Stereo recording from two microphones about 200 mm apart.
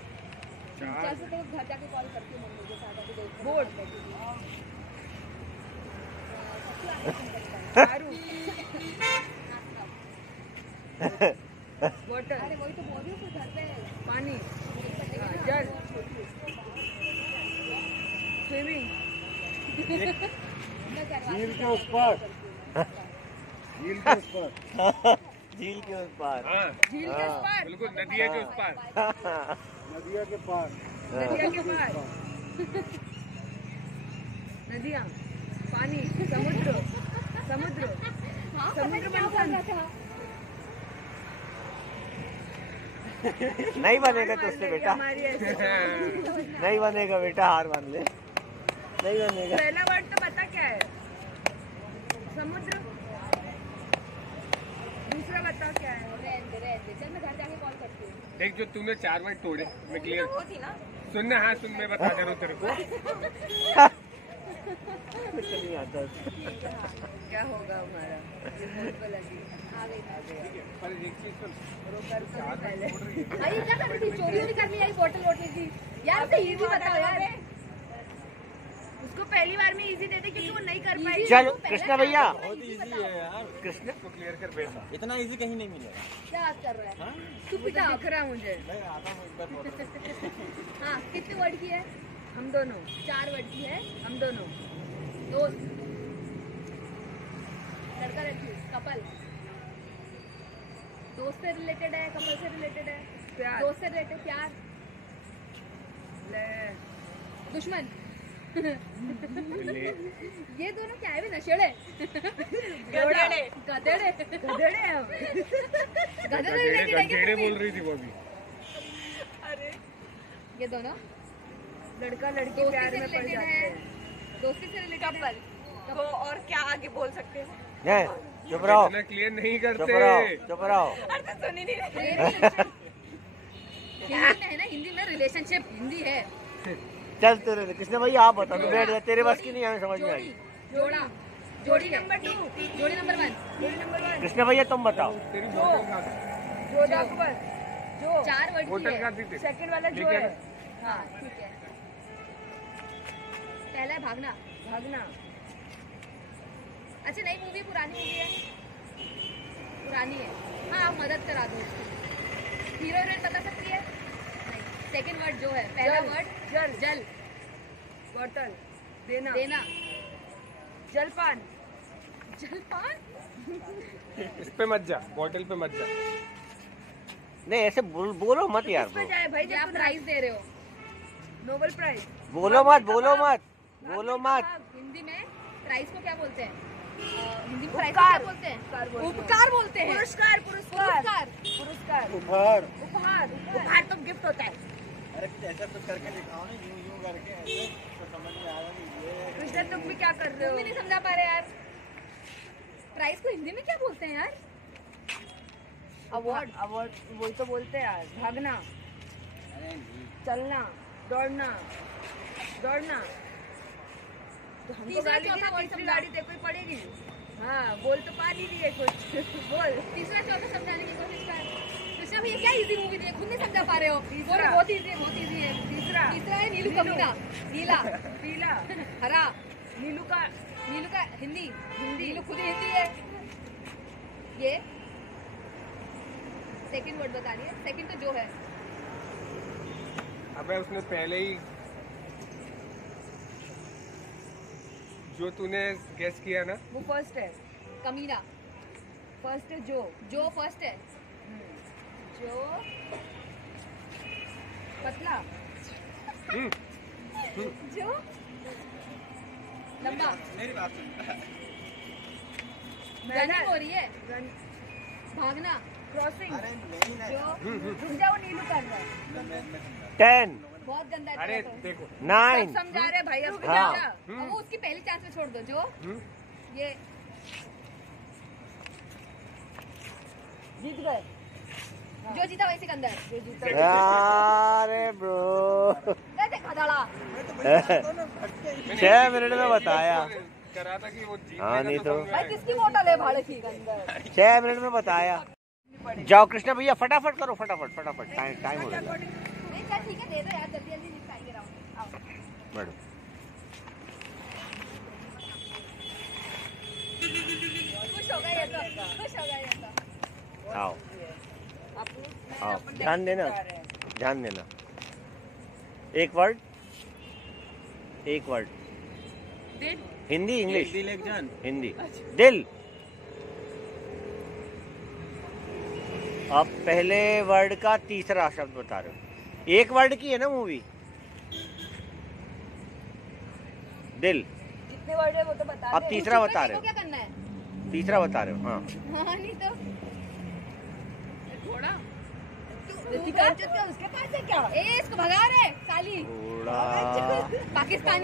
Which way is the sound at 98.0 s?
55° right (ahead or behind).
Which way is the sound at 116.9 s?
40° right (ahead or behind).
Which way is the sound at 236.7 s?
50° right (ahead or behind).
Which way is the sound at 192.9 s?
55° right (ahead or behind).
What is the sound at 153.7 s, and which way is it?
A man's voice, 50° right (ahead or behind).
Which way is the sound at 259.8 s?
60° right (ahead or behind).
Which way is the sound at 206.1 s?
Centre (ahead or behind).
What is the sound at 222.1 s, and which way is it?
Speech, 60° right (ahead or behind).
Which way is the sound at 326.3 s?
5° right (ahead or behind).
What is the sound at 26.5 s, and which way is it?
Speech, 45° right (ahead or behind).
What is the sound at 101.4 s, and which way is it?
Speech, 60° right (ahead or behind).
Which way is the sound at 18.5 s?
55° right (ahead or behind).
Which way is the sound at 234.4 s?
45° right (ahead or behind).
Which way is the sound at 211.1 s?
60° right (ahead or behind).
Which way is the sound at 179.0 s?
60° right (ahead or behind).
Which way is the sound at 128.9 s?
60° right (ahead or behind).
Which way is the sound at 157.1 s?
50° right (ahead or behind).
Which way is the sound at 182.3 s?
5° right (ahead or behind).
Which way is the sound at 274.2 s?
50° right (ahead or behind).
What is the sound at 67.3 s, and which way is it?
A man's voice, 60° right (ahead or behind).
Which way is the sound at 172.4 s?
55° right (ahead or behind).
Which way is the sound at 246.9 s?
55° right (ahead or behind).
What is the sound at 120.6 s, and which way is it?
Speech, 45° right (ahead or behind).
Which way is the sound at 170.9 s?
55° right (ahead or behind).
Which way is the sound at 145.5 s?
60° right (ahead or behind).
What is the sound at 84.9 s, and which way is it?
Speech, 30° left (ahead or behind).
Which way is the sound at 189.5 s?
50° right (ahead or behind).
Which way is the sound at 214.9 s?
55° right (ahead or behind).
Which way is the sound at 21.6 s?
30° left (ahead or behind).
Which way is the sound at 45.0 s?
60° right (ahead or behind).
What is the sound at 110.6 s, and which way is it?
A woman's voice, 45° right (ahead or behind).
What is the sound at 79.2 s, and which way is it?
Speech, 60° right (ahead or behind).